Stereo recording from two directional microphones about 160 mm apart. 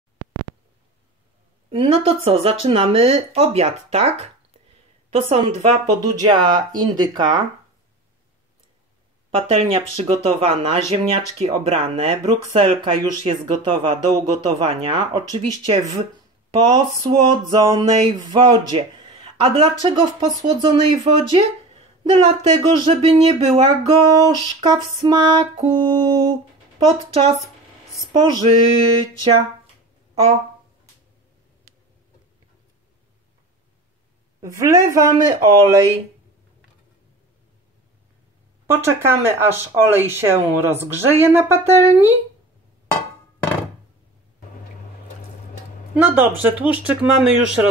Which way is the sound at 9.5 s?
40° right (ahead or behind).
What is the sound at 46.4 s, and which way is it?
Speech, 10° right (ahead or behind).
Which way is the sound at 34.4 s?
20° right (ahead or behind).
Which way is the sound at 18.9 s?
30° right (ahead or behind).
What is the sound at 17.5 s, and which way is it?
Speech, 25° right (ahead or behind).